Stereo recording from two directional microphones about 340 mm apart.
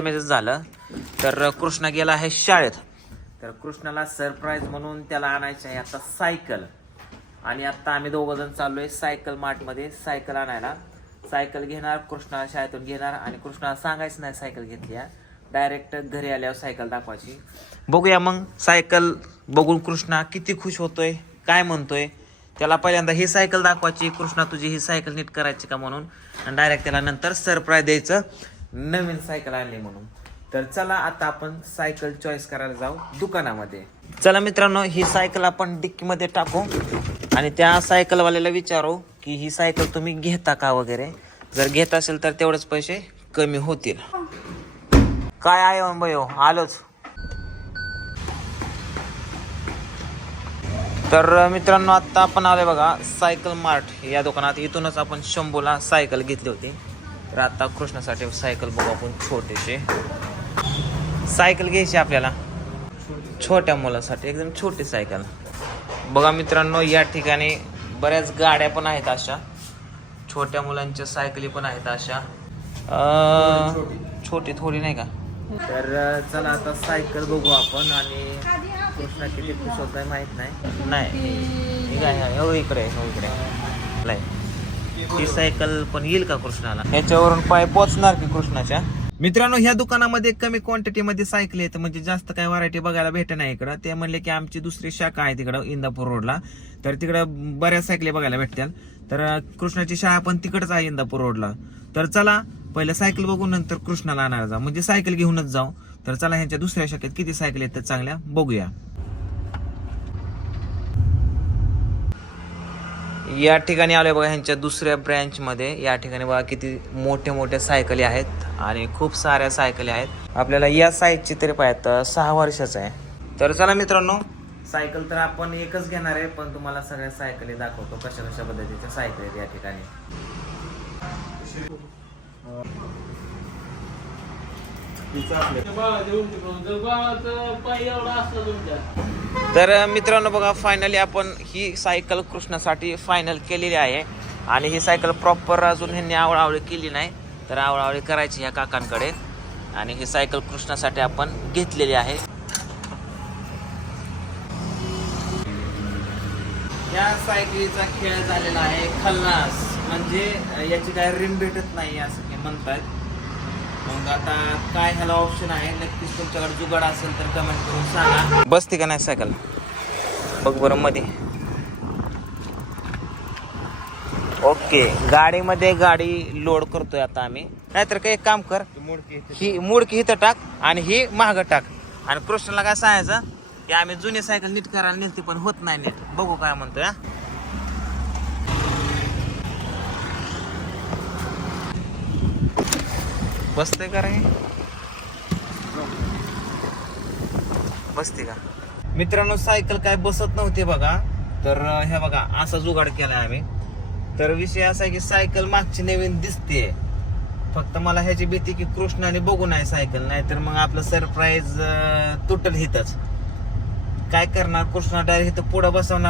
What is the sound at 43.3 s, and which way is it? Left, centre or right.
Speech, centre.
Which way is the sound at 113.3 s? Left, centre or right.
Centre.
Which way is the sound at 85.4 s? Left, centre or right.
Centre.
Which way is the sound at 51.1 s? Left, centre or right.
Centre.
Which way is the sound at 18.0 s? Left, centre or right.
Centre.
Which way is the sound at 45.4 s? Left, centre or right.
Centre.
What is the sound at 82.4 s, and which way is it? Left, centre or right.
Speech, centre.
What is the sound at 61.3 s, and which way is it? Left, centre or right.
Speech, centre.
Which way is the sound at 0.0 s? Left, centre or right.
Centre.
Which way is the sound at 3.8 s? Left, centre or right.
Centre.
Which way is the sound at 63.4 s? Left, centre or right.
Centre.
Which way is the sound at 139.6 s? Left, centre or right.
Centre.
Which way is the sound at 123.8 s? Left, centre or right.
Centre.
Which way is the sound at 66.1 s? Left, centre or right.
Centre.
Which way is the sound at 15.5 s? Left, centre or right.
Centre.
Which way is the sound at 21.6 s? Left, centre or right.
Centre.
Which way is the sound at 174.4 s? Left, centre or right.
Centre.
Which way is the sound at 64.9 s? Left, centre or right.
Centre.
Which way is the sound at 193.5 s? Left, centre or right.
Centre.